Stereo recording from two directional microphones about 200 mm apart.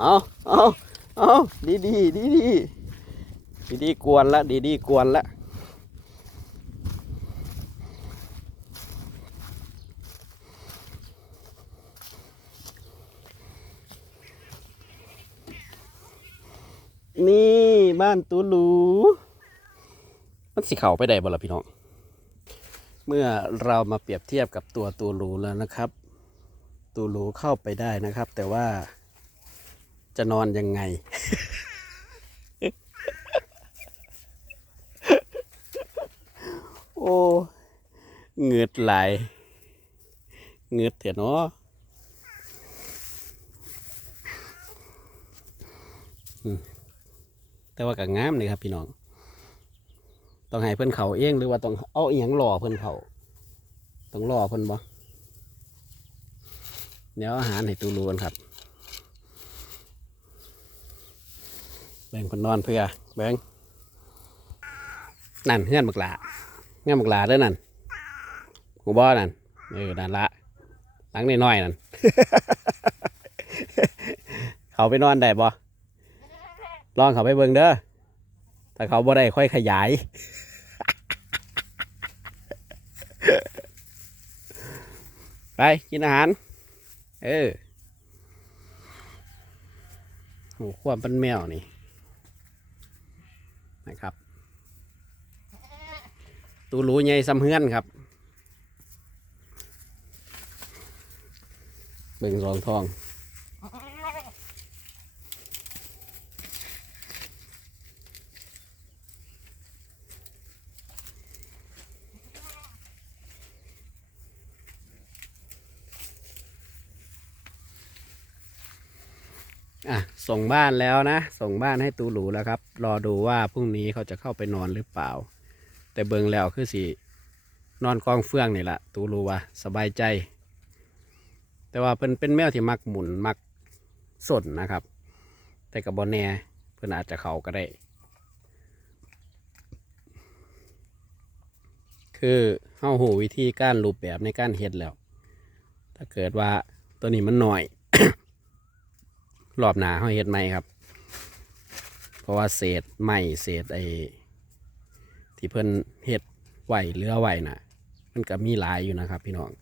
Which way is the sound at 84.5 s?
10° right (ahead or behind).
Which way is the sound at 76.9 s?
15° right (ahead or behind).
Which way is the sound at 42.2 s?
20° left (ahead or behind).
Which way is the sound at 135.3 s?
10° right (ahead or behind).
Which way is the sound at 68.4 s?
5° right (ahead or behind).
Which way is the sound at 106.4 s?
40° right (ahead or behind).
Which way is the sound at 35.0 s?
Centre (ahead or behind).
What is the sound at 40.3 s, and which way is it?
Speech, centre (ahead or behind).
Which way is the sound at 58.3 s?
55° left (ahead or behind).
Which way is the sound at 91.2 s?
Centre (ahead or behind).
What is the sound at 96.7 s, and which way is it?
Speech, centre (ahead or behind).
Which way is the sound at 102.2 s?
25° right (ahead or behind).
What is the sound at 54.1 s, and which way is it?
Speech, 15° left (ahead or behind).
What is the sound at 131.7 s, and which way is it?
Speech, 5° right (ahead or behind).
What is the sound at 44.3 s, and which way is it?
Dog, centre (ahead or behind).